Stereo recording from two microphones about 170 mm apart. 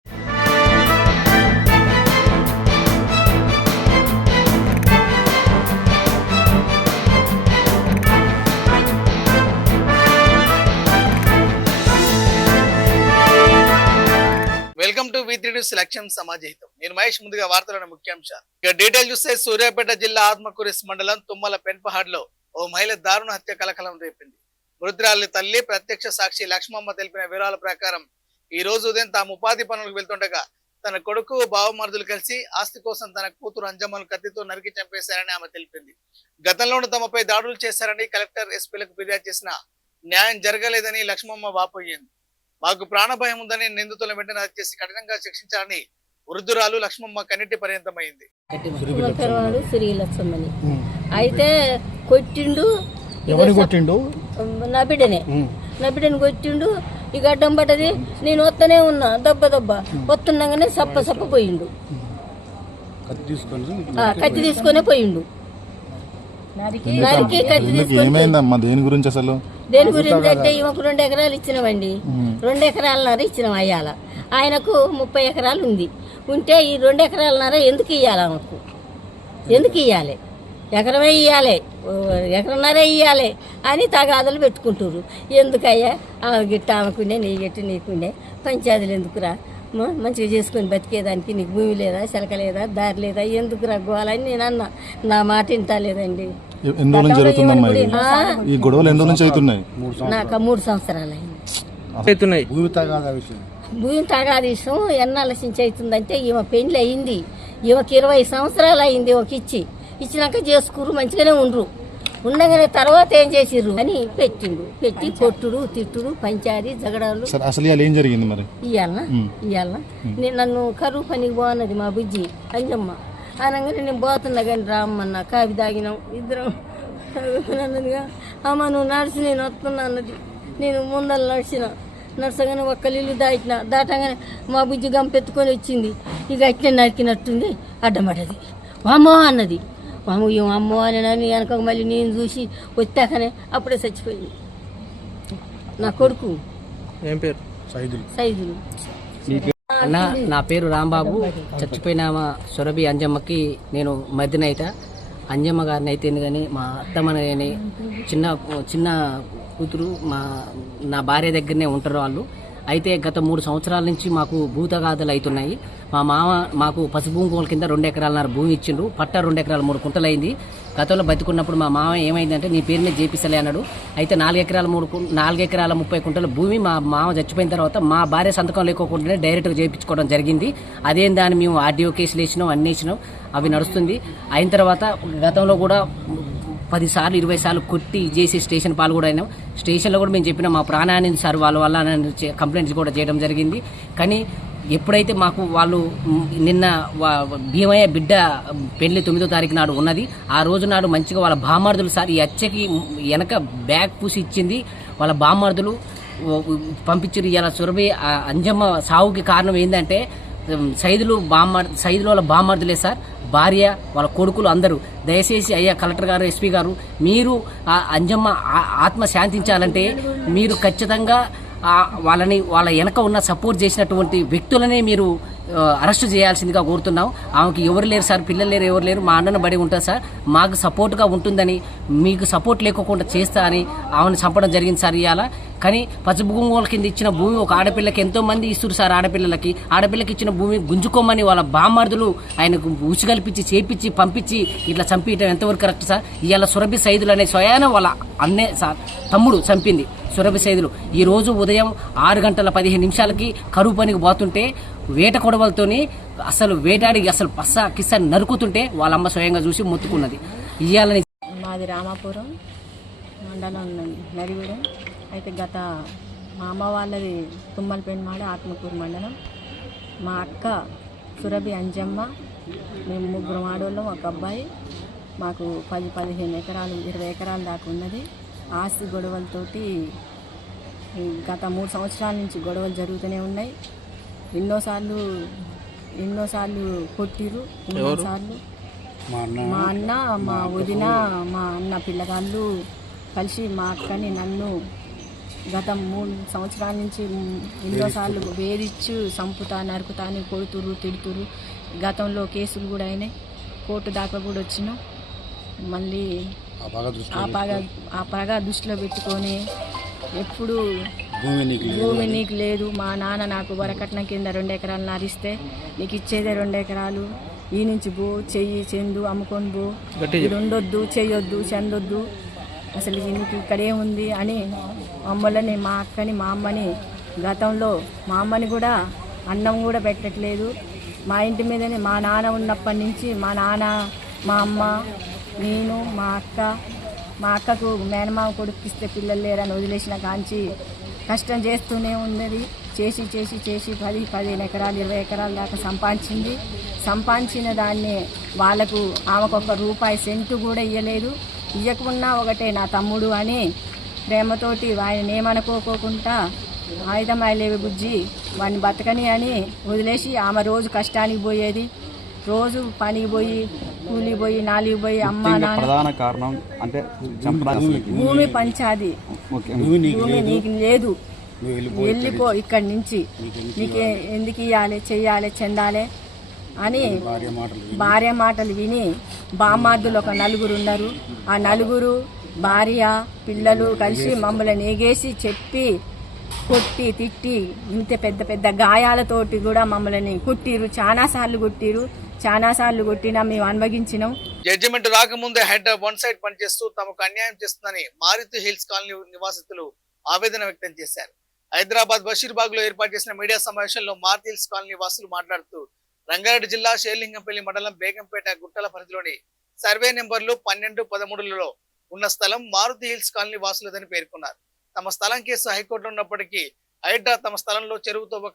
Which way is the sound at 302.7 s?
15° left (ahead or behind).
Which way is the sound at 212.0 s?
25° left (ahead or behind).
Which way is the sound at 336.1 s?
20° left (ahead or behind).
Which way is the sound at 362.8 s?
20° left (ahead or behind).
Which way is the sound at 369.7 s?
40° left (ahead or behind).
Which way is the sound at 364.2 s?
20° left (ahead or behind).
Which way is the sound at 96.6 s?
30° right (ahead or behind).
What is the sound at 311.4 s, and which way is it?
Music, 30° left (ahead or behind).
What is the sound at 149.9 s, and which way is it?
Speech, 5° left (ahead or behind).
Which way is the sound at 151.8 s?
5° left (ahead or behind).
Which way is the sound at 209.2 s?
10° left (ahead or behind).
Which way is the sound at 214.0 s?
30° left (ahead or behind).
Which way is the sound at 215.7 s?
10° left (ahead or behind).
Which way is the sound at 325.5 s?
20° left (ahead or behind).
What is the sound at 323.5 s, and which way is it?
Music, 15° left (ahead or behind).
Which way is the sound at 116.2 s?
5° left (ahead or behind).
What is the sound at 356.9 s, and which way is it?
Speech, 20° left (ahead or behind).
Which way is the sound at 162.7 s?
5° left (ahead or behind).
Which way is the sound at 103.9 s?
Centre (ahead or behind).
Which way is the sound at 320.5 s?
20° left (ahead or behind).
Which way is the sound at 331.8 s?
25° left (ahead or behind).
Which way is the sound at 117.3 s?
40° right (ahead or behind).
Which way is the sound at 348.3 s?
20° left (ahead or behind).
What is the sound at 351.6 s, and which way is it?
Speech, 20° left (ahead or behind).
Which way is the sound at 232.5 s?
5° left (ahead or behind).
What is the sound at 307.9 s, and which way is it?
Music, 10° left (ahead or behind).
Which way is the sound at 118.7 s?
5° left (ahead or behind).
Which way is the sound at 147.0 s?
10° left (ahead or behind).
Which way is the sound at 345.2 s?
25° left (ahead or behind).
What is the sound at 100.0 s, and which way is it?
A woman's voice, 5° left (ahead or behind).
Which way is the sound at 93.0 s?
Centre (ahead or behind).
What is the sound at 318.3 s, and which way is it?
Speech, 20° left (ahead or behind).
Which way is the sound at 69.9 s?
5° left (ahead or behind).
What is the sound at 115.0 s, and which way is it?
Speech, 35° left (ahead or behind).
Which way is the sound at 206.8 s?
5° left (ahead or behind).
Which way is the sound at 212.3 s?
5° left (ahead or behind).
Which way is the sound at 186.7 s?
10° left (ahead or behind).